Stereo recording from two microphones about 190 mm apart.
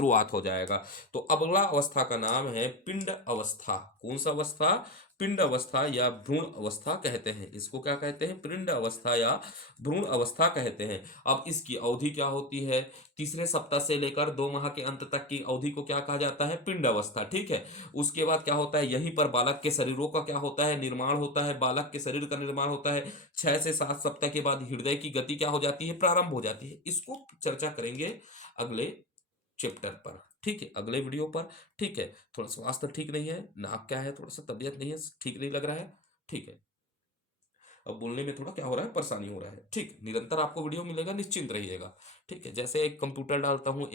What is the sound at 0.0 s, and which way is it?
Speech, 45° left (ahead or behind).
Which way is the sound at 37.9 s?
40° left (ahead or behind).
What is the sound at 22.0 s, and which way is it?
Speech, 40° left (ahead or behind).